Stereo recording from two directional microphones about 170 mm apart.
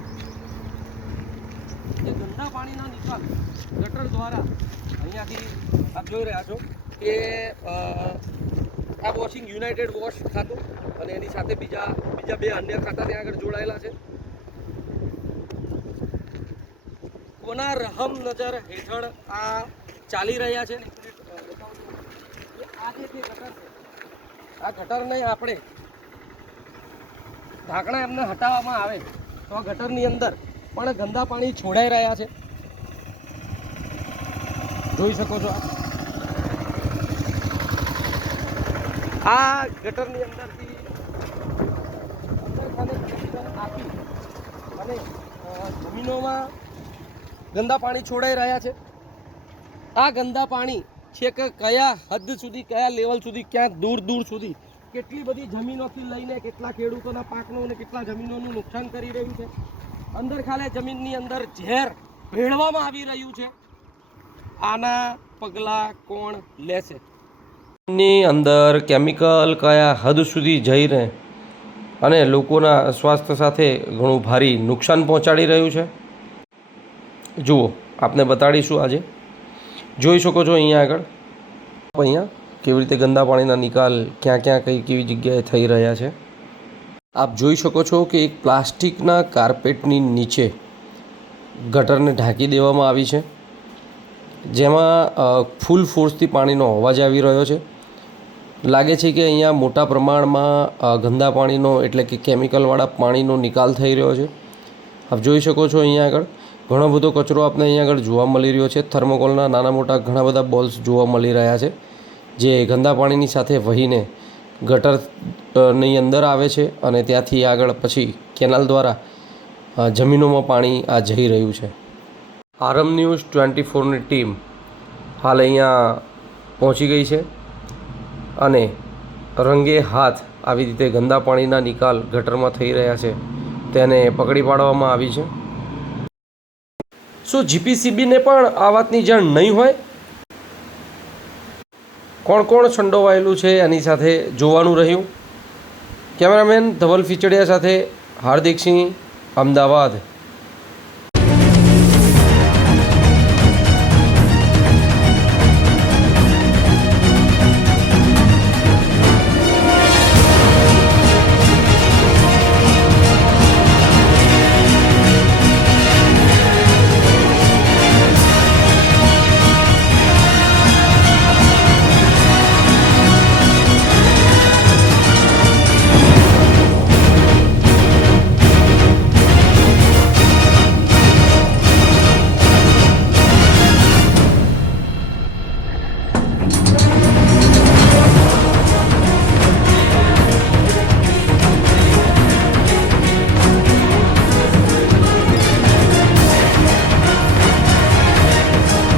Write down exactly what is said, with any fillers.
એ ગંદા પાણીનો નિકાલ ગટર દ્વારા અહીંયાથી આપ જોઈ રહ્યા છો કે આ વોશિંગ યુનાઇટેડ વોશ ખાતું અને એની સાથે બીજા બીજા બે અન્ય ખાતા ત્યાં આગળ જોડાયેલા છે. કોના રહમ નજર હેઠળ આ ચાલી રહ્યા છે? આ જે ગટર છે આ ગટરને આપણે ઢાંકણા એમને હટાવવામાં આવે તો આ ગટરની અંદર પણ ગંદા પાણી છોડાઈ રહ્યા છે. જોઈ શકો છો આ ગટરની અંદરથી અંદર ખાને કનેક્શન આપી અને જમીનોમાં ગંદા પાણી છોડાઈ રહ્યા છે. આ ગંદા પાણી છેક કયા હદ સુધી કયા લેવલ સુધી ક્યાંક દૂર દૂર સુધી કેટલી બધી જમીનોથી લઈને કેટલા ખેડૂતોના પાકનું અને કેટલા જમીનોનું નુકસાન કરી રહ્યું છે. અંદર ખાલે જમીનની અંદર ઝેર ભેળવામાં આવી રહ્યું છે. આના પગલાં કોણ લેશે? ની અંદર કેમિકલ કયા હદ સુધી જઈને અને લોકોના સ્વાસ્થ્ય સાથે ઘણું ભારી નુકસાન પહોંચાડી રહ્યું છે. જુઓ આપને બતાડીશું આજે. જોઈ શકો છો અહીંયા આગળ અહીંયા કેવી રીતે ગંદા પાણીના નિકાલ ક્યાં ક્યાં કઈ કેવી જગ્યાએ થઈ રહ્યા છે. આપ જોઈ શકો છો કે એક પ્લાસ્ટિકના કાર્પેટની નીચે ગટરને ઢાંકી દેવામાં આવી છે, જેમાં ફૂલ ફોર્સથી પાણીનો અવાજ આવી રહ્યો છે. લાગે છે કે અહીંયા મોટા પ્રમાણમાં ગંદા પાણીનો એટલે કે કેમિકલવાળા પાણીનો નિકાલ થઈ રહ્યો છે. આપ જોઈ શકો છો અહીંયા આગળ ઘણો બધો કચરો આપણે અહીંયા આગળ જોવા મળી રહ્યો છે. થર્મોકોલના નાના મોટા ઘણા બધા બોલ્સ જોવા મળી રહ્યા છે, જે ગંદા પાણીની સાથે વહીને ગટરની અંદર આવે છે અને ત્યાંથી આગળ પછી કેનાલ દ્વારા જમીનોમાં પાણી આ જઈ રહ્યું છે. આરએમ ન્યૂઝ ટ્વેન્ટી ફોરની ટીમ હાલ અહીંયા પહોંચી ગઈ છે અને રંગે હાથ આવી રીતે ગંદા પાણીના નિકાલ ગટરમાં થઈ રહ્યા છે તેને પકડી પાડવામાં આવી છે. શું જીપીસીબીને પણ આ વાતની જાણ નહીં હોય? કોણ કોણ સંડોવાયેલું છે એની સાથે જોવાનું રહ્યું. કેમેરામેન ધવલ ફીચડિયા સાથે હાર્દિકસિંહ, અમદાવાદ.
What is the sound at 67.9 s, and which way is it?
A man's voice, centre (ahead or behind).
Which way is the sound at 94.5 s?
30° right (ahead or behind).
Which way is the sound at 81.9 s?
15° right (ahead or behind).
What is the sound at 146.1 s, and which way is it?
A man's voice, centre (ahead or behind).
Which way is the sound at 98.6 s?
30° right (ahead or behind).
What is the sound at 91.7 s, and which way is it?
Speech, 25° right (ahead or behind).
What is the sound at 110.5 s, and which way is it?
Speech, 25° right (ahead or behind).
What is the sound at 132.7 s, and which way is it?
Speech, 10° right (ahead or behind).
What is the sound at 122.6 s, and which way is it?
Speech, 10° right (ahead or behind).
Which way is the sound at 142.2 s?
Centre (ahead or behind).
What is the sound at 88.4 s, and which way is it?
Speech, 25° right (ahead or behind).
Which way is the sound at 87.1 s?
25° right (ahead or behind).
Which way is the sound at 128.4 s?
10° right (ahead or behind).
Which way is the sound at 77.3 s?
10° left (ahead or behind).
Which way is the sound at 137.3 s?
5° right (ahead or behind).